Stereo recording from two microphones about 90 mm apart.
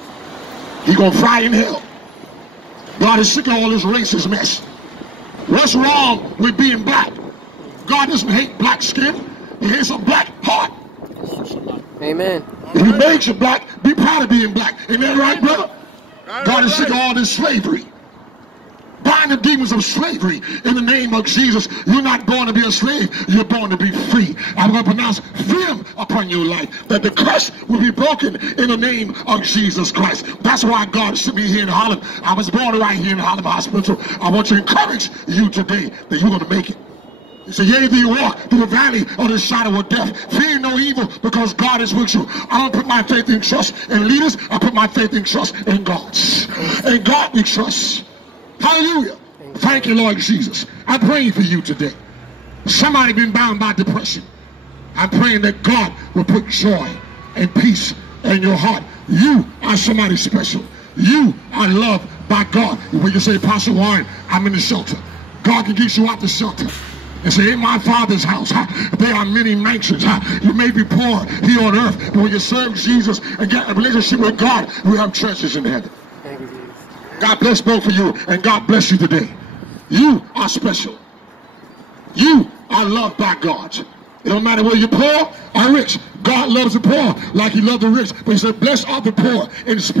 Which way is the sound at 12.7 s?
50° right (ahead or behind).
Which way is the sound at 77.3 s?
50° right (ahead or behind).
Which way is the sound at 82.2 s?
55° right (ahead or behind).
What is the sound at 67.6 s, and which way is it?
A man's voice, 50° right (ahead or behind).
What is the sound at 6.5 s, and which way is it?
A man's voice, 50° right (ahead or behind).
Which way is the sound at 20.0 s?
45° right (ahead or behind).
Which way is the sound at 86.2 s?
65° right (ahead or behind).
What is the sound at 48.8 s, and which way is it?
A man's voice, 50° right (ahead or behind).